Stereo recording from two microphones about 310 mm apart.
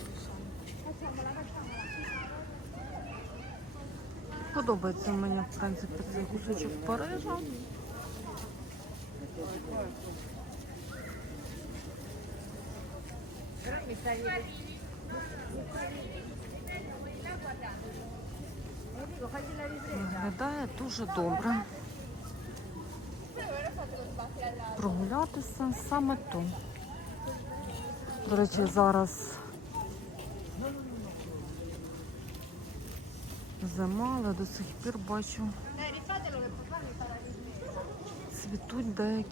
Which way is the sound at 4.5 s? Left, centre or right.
Centre.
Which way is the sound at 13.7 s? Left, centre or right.
Right.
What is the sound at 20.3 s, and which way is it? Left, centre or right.
Speech, centre.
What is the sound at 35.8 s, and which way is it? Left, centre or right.
Vehicle, centre.